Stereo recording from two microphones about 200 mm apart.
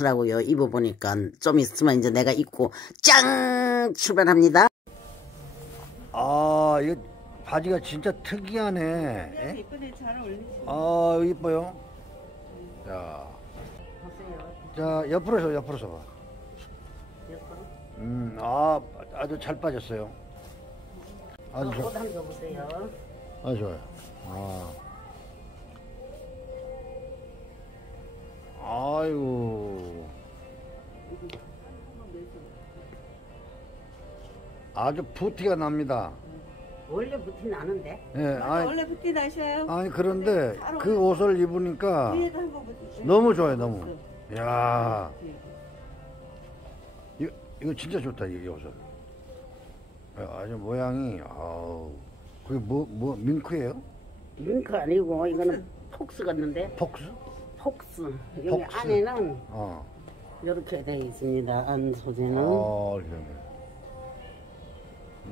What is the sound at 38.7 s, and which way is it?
A woman's voice, 30° left (ahead or behind).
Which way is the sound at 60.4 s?
20° right (ahead or behind).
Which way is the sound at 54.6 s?
10° right (ahead or behind).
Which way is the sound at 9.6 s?
45° left (ahead or behind).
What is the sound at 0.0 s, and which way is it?
Speech, 20° left (ahead or behind).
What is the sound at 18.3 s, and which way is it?
Speech, 5° left (ahead or behind).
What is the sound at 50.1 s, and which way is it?
Speech, 5° left (ahead or behind).